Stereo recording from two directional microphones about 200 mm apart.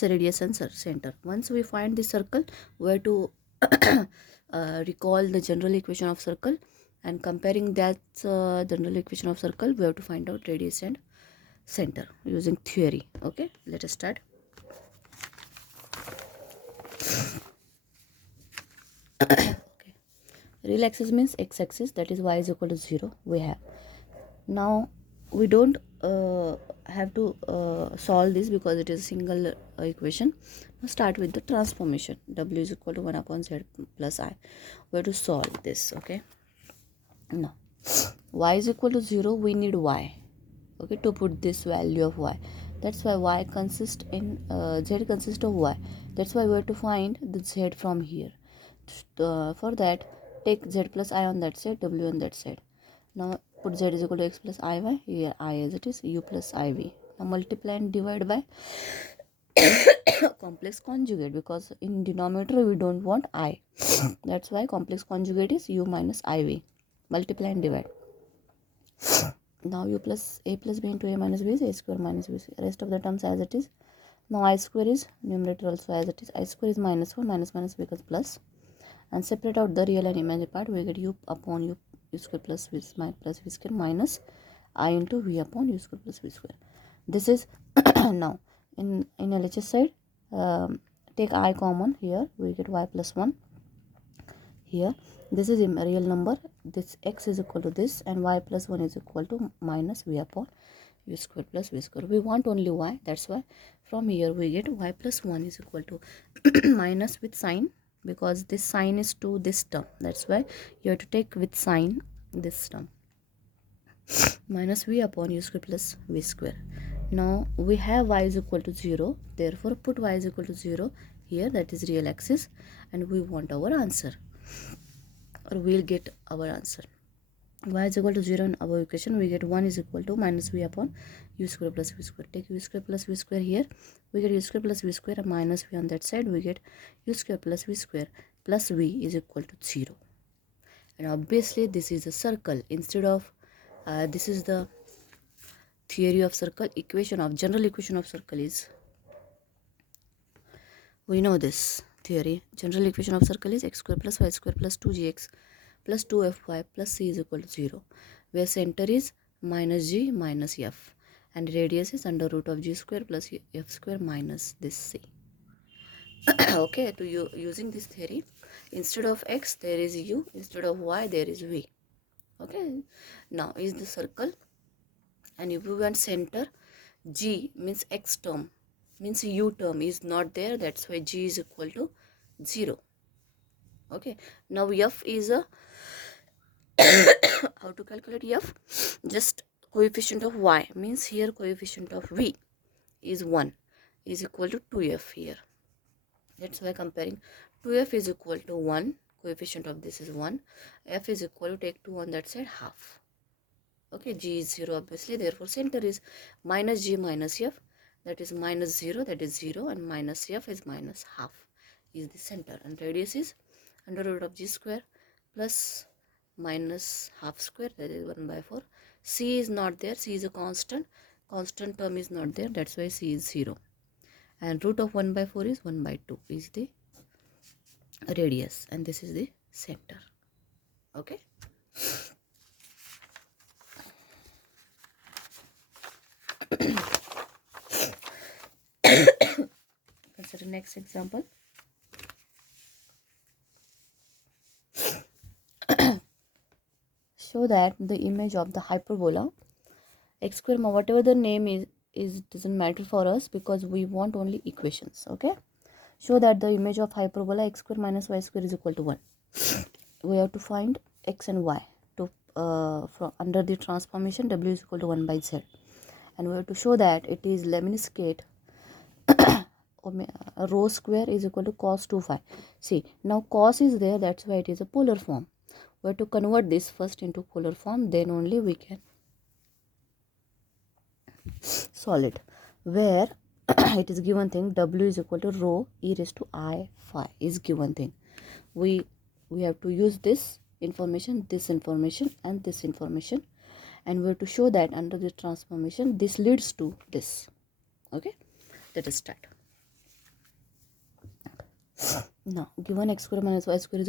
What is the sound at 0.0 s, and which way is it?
A woman's voice, 55° left (ahead or behind).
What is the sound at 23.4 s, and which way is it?
Whispering, 25° left (ahead or behind).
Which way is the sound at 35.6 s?
40° left (ahead or behind).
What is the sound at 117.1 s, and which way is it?
Speech, 45° left (ahead or behind).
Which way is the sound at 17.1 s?
50° left (ahead or behind).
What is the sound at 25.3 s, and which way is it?
Speech, 40° left (ahead or behind).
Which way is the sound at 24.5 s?
20° left (ahead or behind).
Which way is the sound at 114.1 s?
40° left (ahead or behind).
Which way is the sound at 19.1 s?
40° left (ahead or behind).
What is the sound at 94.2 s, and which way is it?
A woman's voice, 15° left (ahead or behind).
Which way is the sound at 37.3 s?
20° left (ahead or behind).